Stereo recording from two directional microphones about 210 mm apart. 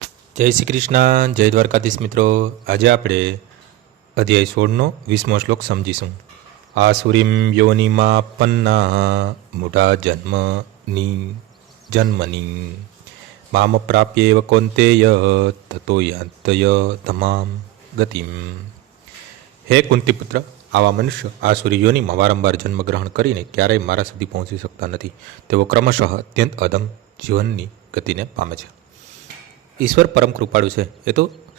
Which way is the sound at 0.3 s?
40° right (ahead or behind).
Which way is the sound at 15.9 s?
55° right (ahead or behind).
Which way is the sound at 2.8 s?
55° right (ahead or behind).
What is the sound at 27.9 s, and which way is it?
A man's voice, 45° right (ahead or behind).